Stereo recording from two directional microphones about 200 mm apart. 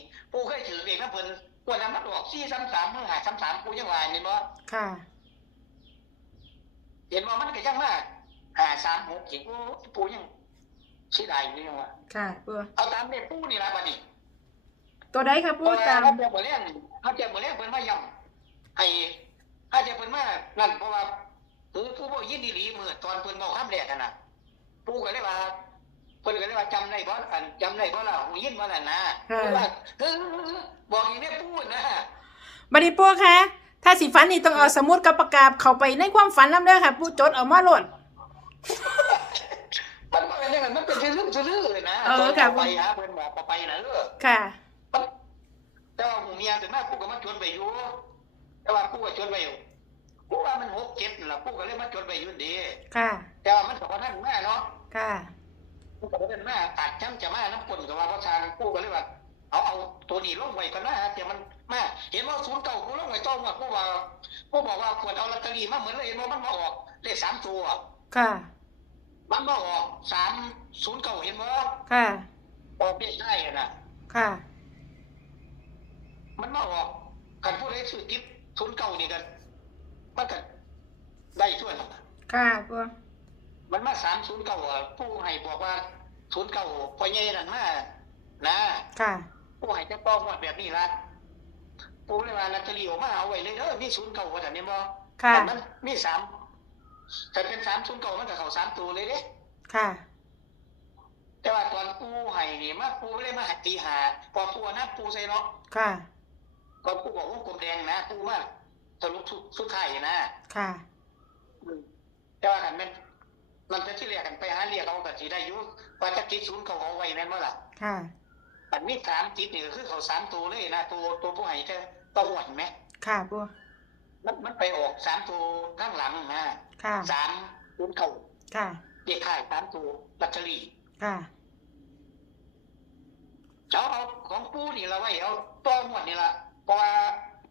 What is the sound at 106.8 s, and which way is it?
A woman's voice, 55° left (ahead or behind).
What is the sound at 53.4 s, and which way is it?
Speech, 55° left (ahead or behind).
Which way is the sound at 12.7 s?
55° left (ahead or behind).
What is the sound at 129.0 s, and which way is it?
A woman's voice, 55° left (ahead or behind).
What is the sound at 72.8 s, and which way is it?
A man's voice, 55° left (ahead or behind).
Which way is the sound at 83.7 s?
55° left (ahead or behind).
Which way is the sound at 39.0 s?
55° left (ahead or behind).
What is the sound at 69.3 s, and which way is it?
A man's voice, 55° left (ahead or behind).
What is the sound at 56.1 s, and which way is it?
Speech, 55° left (ahead or behind).